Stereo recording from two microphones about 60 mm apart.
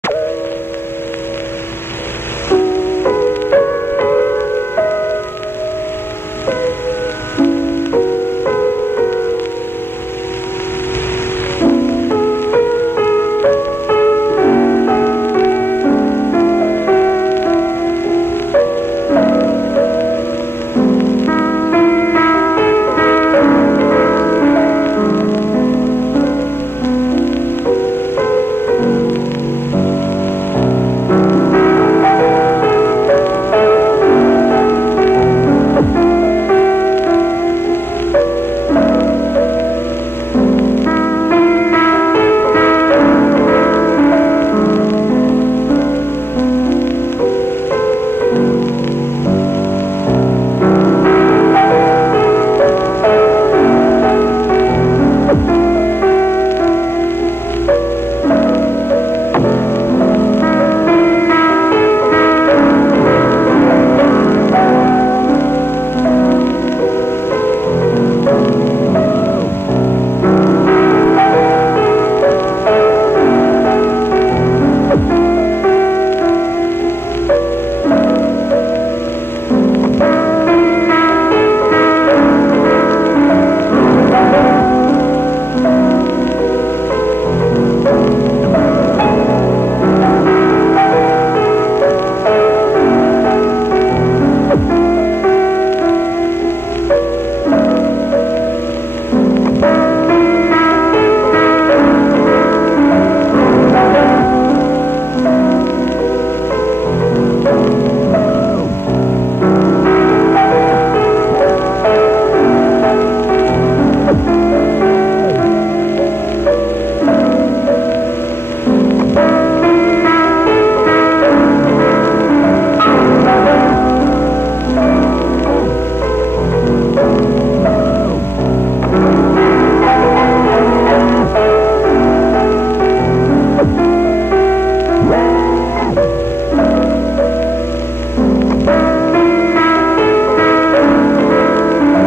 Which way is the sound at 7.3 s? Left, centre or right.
Left.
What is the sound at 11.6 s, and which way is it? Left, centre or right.
Music, left.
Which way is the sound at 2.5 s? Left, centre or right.
Left.